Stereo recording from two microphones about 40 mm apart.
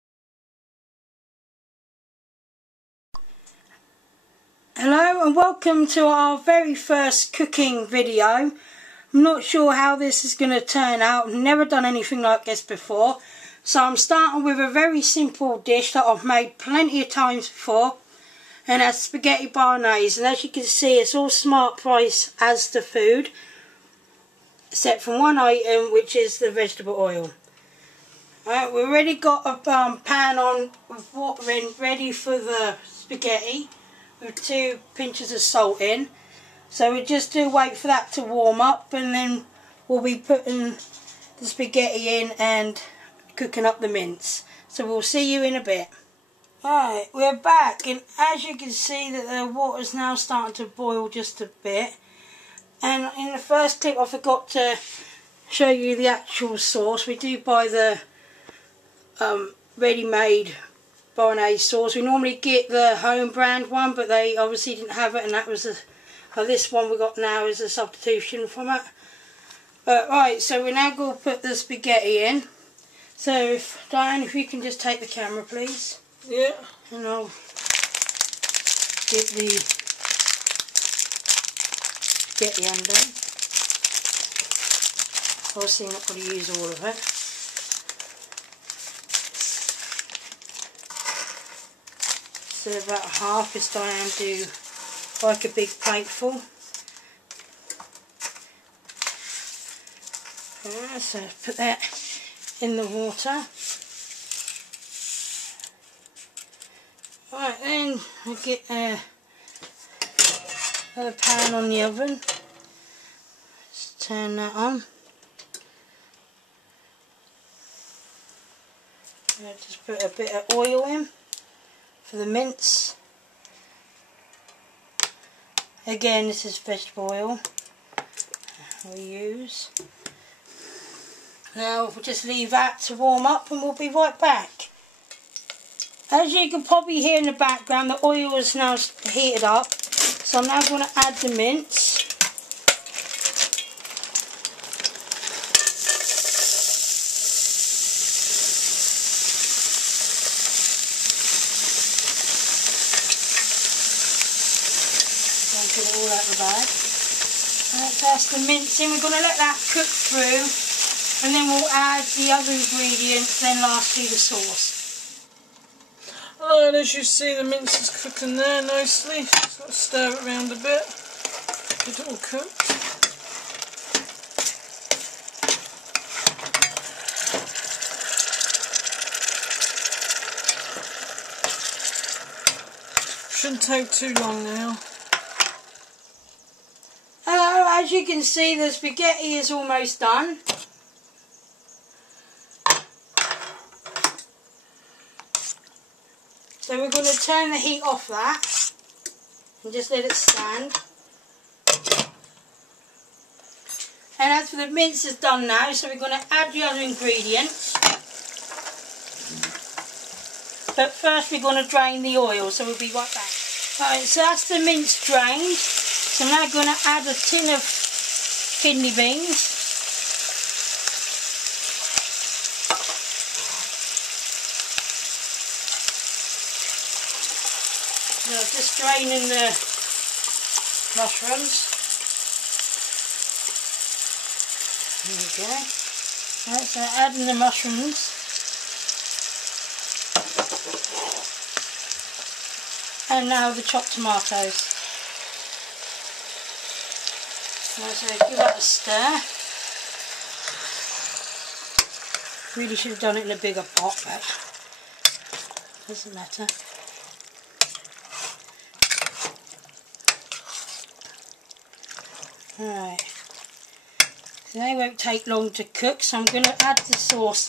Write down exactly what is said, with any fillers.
Hello and welcome to our very first cooking video. I'm not sure how this is going to turn out. I've never done anything like this before. So I'm starting with a very simple dish that I've made plenty of times before. And that's spaghetti bolognese. And as you can see, it's all smart price as the food. Except from one item, which is the vegetable oil. Alright, we've already got a um, pan on with water in ready for the spaghetti. With two pinches of salt in, so we just do wait for that to warm up, and then we'll be putting the spaghetti in and cooking up the mince. So we'll see you in a bit. Alright, we're back, and as you can see that the water's now starting to boil just a bit. And in the first clip I forgot to show you the actual sauce. We do buy the um, ready-made bolognese sauce. We normally get the home brand one, but they obviously didn't have it, and that was a, uh, this one we got now is a substitution from it. But right, so we're now going to put the spaghetti in. So if, Diane, if you can just take the camera, please. Yeah. And I'll get the spaghetti under. Obviously I'm not going to use all of it. So about half this Diane do like a big plateful. Right, so put that in the water. Right, then we'll get uh, another pan on the oven. Let's turn that on. I'll just put a bit of oil in for the mince. Again, this is vegetable oil we use. Now we'll just leave that to warm up and we'll be right back. As you can probably hear in the background, the oil is now heated up, so I'm now going to add the mince. Get it all out of the bag. Right, so that's the mince in. We're going to let that cook through, and then we'll add the other ingredients, then lastly the sauce. Oh, and as you see, the mince is cooking there nicely. Sort of stir it around a bit, get it all cooked. Shouldn't take too long now. As you can see, the spaghetti is almost done. So we're going to turn the heat off that and just let it stand. And as for the mince is done now, so we're going to add the other ingredients. But first we're going to drain the oil, so we'll be right back. Alright, so that's the mince drained. So I'm now going to add a tin of kidney beans. Now just draining the mushrooms. There we go. Right, so adding the mushrooms. And now the chopped tomatoes. So give that a stir. Really should have done it in a bigger pot, but doesn't matter. Alright. So they won't take long to cook, so I'm going to add the sauce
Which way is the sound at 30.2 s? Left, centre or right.
Right.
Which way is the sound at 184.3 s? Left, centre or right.
Centre.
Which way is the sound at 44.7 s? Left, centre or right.
Centre.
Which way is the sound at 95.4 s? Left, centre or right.
Right.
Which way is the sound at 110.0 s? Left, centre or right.
Centre.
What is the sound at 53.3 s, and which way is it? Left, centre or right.
Speech, right.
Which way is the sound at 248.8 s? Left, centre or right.
Centre.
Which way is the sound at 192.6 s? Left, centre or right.
Right.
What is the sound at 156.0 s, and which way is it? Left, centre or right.
Frying, centre.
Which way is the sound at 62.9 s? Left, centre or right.
Right.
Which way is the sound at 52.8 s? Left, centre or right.
Right.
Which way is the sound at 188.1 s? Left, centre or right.
Right.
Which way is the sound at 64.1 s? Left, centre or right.
Right.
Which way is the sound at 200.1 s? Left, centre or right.
Right.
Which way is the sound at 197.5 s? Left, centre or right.
Right.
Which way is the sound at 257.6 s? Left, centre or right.
Centre.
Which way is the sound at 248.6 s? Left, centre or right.
Centre.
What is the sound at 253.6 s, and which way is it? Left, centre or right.
Stir, centre.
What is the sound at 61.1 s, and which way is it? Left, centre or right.
Speech, right.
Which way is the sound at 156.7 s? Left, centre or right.
Centre.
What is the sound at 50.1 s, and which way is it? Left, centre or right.
Speech, right.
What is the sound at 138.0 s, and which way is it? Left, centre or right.
Speech, right.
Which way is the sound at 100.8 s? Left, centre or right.
Right.